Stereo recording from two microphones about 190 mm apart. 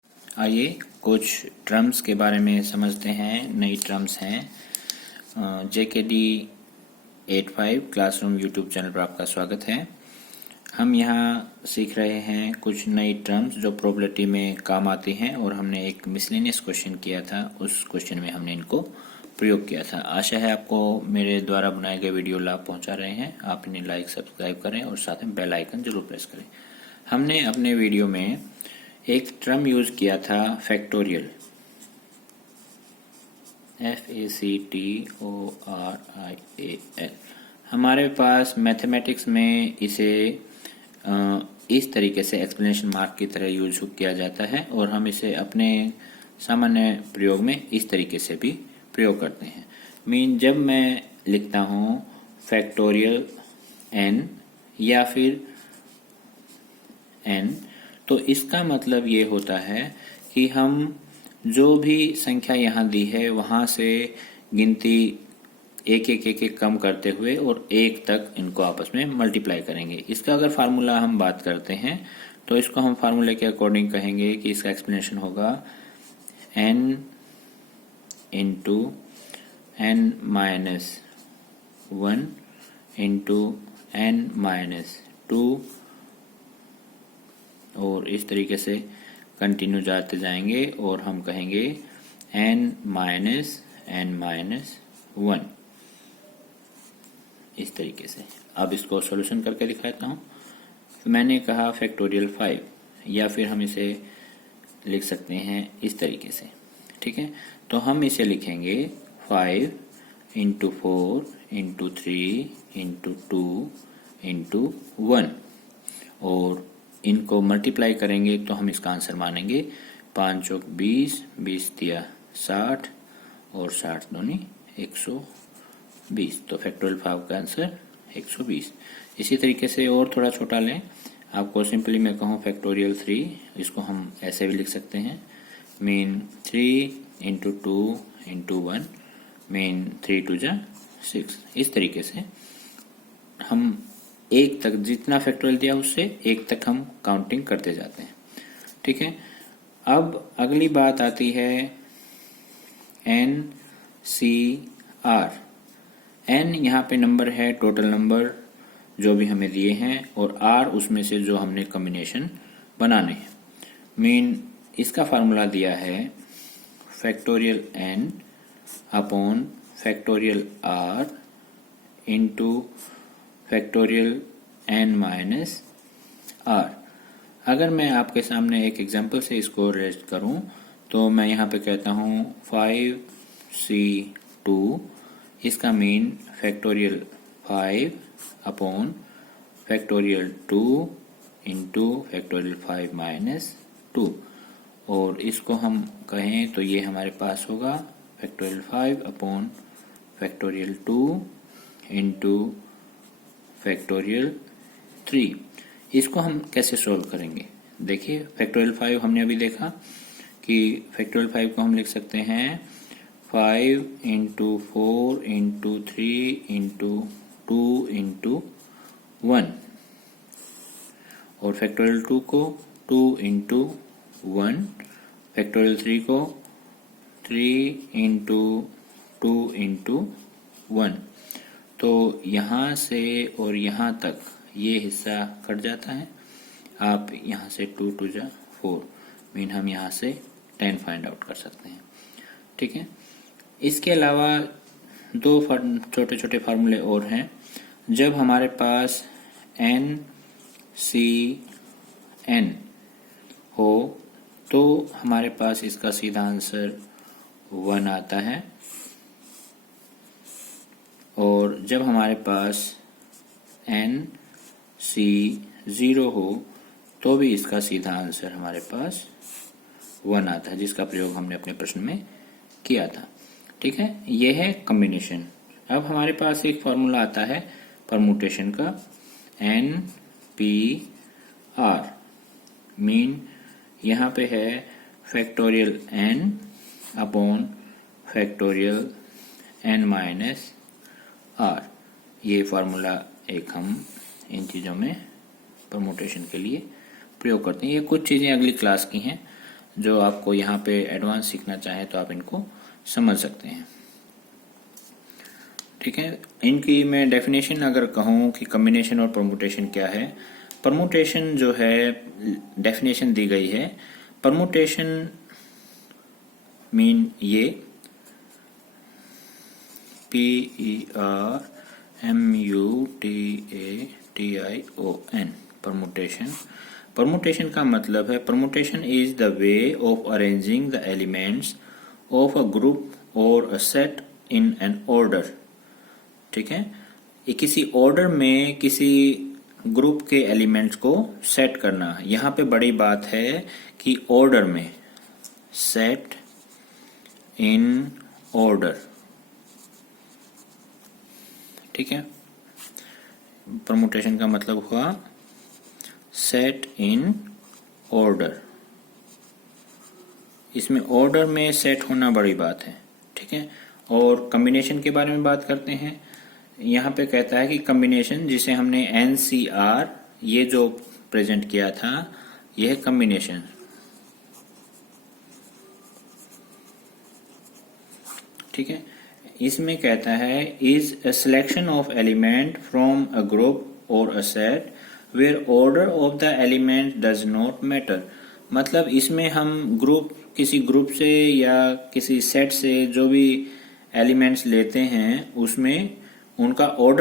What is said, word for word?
आइए कुछ ड्रम्स के बारे में समझते हैं। नई ड्रम्स हैं। जे के D eight five classroom YouTube channel पर आपका स्वागत है। हम यहाँ सीख रहे हैं कुछ नई ड्रम्स जो प्रोबेबिलिटी में काम आती हैं, और हमने एक मिसलेनियस क्वेश्चन किया था, उस क्वेश्चन में हमने इनको प्रयोग किया था। आशा है आपको मेरे द्वारा बनाए गए वीडियो लाभ पहुंचा रहे हैं। आप इन्हें लाइक सब्सक्राइब करें और साथ में बेल आइकन जरूर प्रेस करें। हमने अपने वीडियो में एक टर्म यूज किया था factorial, F A C T O R I A L. हमारे पास मैथमेटिक्स में इसे आ, इस तरीके से एक्सप्लेनेशन मार्क की तरह यूज किया जाता है, और हम इसे अपने सामान्य प्रयोग में इस तरीके से भी प्रयोग करते हैं। मीन जब मैं लिखता हूं फैक्टोरियल एन या फिर एन, तो इसका मतलब ये होता है कि हम जो भी संख्या यहाँ दी है वहां से गिनती एक एक एक एक कम करते हुए और एक तक इनको आपस में मल्टीप्लाई करेंगे। इसका अगर फार्मूला हम बात करते हैं तो इसको हम फार्मूले के अकॉर्डिंग कहेंगे कि इसका एक्सप्लेनेशन होगा N into N minus one into N minus two, और इस तरीके से कंटिन्यू जाते जाएंगे, और हम कहेंगे N minus N minus one, इस तरीके से। अब इसको सॉल्यूशन करके दिखाता हूं। मैंने कहा फैक्टोरियल फाइव, या फिर हम इसे लिख सकते हैं इस तरीके से, ठीक है। तो हम इसे लिखेंगे five into four into three into two into one, और इनको मल्टीप्लाई करेंगे तो हम इसका आंसर मानेंगे पांच चौक बीस, बीस दिया साठ, और साठ दूनी एक सौ बीस। तो फैक्टोरियल फाइव का आंसर एक सौ बीस। इसी तरीके से और थोड़ा छोटा लें। आपको सिंपली मैं कहूँ फैक्टोरियल थ्री, इसको हम ऐसे भी लिख सकते हैं, mean three into two into one, mean three to जा सिक्स। इस तरीके से हम एक तक जितना फैक्टोरियल दिया उससे एक तक हम काउंटिंग करते जाते हैं, ठीक है। अब अगली बात आती है एन सी आर। एन यहाँ पे नंबर है, टोटल नंबर जो भी हमें दिए हैं, और आर उसमें से जो हमने कॉम्बिनेशन बनाने हैं। मीन इसका फार्मूला दिया है factorial N upon factorial R into factorial N minus are. अगर मैं आपके सामने एक एग्जांपल से इसको रेस्ट करूं तो मैं यहाँ पे कहता हूं फाइव सी टू, इसका mean factorial five upon factorial two into factorial five minus two, और इसको हम कहें तो ये हमारे पास होगा factorial five upon factorial two into factorial three. इसको हम कैसे सोल्व करेंगे? देखिए फैक्टोरियल फाइव हमने अभी देखा कि फैक्टोरियल फाइव को हम लिख सकते हैं five into four into three into two into one, और फैक्टोरियल टू को two into one, factorial three को three into two into one. तो यहां से और यहां तक ये हिस्सा कट जाता है। आप यहां से टू टू जा फोर, मीन हम यहां से टेन फाइंड आउट कर सकते हैं। ठीक है, इसके अलावा दो छोटे छोटे फार्मूले और हैं। जब हमारे पास एन सी एन हो तो हमारे पास इसका सीधा आंसर वन आता है, और जब हमारे पास एन सी जीरो हो तो भी इसका सीधा आंसर हमारे पास वन आता है, जिसका प्रयोग हमने अपने प्रश्न में किया था। ठीक है, यह है कॉम्बिनेशन। अब हमारे पास एक फॉर्मूला आता है परमुटेशन का, एन पी आर, मीन यहाँ पे है factorial N upon factorial N minus are. ये फॉर्मूला एक हम इन चीजों में परमुटेशन के लिए प्रयोग करते हैं। ये कुछ चीजें अगली क्लास की हैं, जो आपको यहाँ पे एडवांस सीखना चाहे तो आप इनको समझ सकते हैं। ठीक है, इनकी मैं डेफिनेशन अगर कहूँ कि कॉम्बिनेशन और परमुटेशन क्या है। परमुटेशन जो है डेफिनेशन दी गई है, परमुटेशन मीन ये P E R M U T A T I O N, permutation. Permutation का मतलब है permutation is the way of arranging the elements of a group और a set in an order. ठीक है, ये किसी order में किसी ग्रुप के एलिमेंट्स को सेट करना। यहाँ पे बड़ी बात है कि ऑर्डर में, सेट इन ऑर्डर। ठीक है, परमुटेशन का मतलब हुआ सेट इन ऑर्डर। इसमें ऑर्डर में सेट होना बड़ी बात है। ठीक है, और कॉम्बिनेशन के बारे में बात करते हैं। यहाँ पे कहता है कि कॉम्बिनेशन, जिसे हमने एन सी आर ये जो प्रेजेंट किया था, यह कॉम्बिनेशन। ठीक है, इसमें कहता है is a selection of element from a group और a set where order of the element does not matter. मतलब इसमें हम ग्रुप, किसी ग्रुप से या किसी सेट से जो भी एलिमेंट्स लेते हैं उसमें उनका ऑर्डर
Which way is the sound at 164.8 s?
45° left (ahead or behind).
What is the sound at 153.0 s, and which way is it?
Speech, 45° left (ahead or behind).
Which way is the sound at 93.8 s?
45° left (ahead or behind).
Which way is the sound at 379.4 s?
60° left (ahead or behind).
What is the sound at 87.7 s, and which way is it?
A man's voice, 45° left (ahead or behind).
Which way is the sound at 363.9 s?
60° left (ahead or behind).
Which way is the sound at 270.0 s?
45° left (ahead or behind).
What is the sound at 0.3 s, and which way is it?
Speech, 50° left (ahead or behind).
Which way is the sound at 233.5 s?
50° left (ahead or behind).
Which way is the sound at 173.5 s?
45° left (ahead or behind).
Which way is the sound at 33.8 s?
45° left (ahead or behind).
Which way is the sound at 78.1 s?
45° left (ahead or behind).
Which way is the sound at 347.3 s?
65° left (ahead or behind).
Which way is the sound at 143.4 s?
45° left (ahead or behind).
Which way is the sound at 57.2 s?
45° left (ahead or behind).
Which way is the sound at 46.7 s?
45° left (ahead or behind).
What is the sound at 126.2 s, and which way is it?
Speech, 50° left (ahead or behind).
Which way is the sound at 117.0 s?
45° left (ahead or behind).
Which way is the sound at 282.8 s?
50° left (ahead or behind).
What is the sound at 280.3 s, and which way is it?
Speech, 50° left (ahead or behind).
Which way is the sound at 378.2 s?
60° left (ahead or behind).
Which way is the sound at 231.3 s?
50° left (ahead or behind).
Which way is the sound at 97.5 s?
45° left (ahead or behind).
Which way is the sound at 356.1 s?
65° left (ahead or behind).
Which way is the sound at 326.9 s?
60° left (ahead or behind).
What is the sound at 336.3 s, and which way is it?
Speech, 65° left (ahead or behind).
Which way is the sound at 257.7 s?
50° left (ahead or behind).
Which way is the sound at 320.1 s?
65° left (ahead or behind).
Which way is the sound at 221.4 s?
50° left (ahead or behind).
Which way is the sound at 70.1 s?
45° left (ahead or behind).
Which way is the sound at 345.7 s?
65° left (ahead or behind).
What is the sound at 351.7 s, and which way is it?
Speech, 60° left (ahead or behind).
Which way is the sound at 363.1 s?
65° left (ahead or behind).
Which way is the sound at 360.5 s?
65° left (ahead or behind).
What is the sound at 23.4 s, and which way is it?
Speech, 50° left (ahead or behind).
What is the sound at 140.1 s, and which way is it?
Speech, 50° left (ahead or behind).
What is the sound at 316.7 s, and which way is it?
Speech, 65° left (ahead or behind).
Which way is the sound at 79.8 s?
45° left (ahead or behind).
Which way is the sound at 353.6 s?
65° left (ahead or behind).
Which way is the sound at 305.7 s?
55° left (ahead or behind).